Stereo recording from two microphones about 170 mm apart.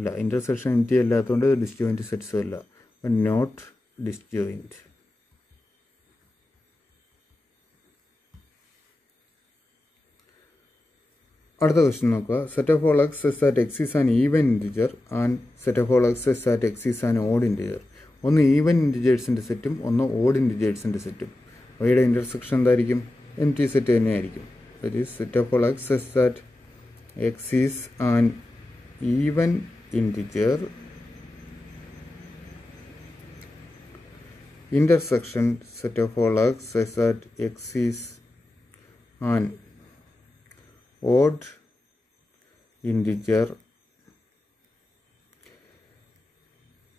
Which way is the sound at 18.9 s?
Centre (ahead or behind).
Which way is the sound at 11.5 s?
15° left (ahead or behind).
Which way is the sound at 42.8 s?
10° left (ahead or behind).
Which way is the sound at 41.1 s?
15° left (ahead or behind).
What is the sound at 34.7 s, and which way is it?
Speech, 15° left (ahead or behind).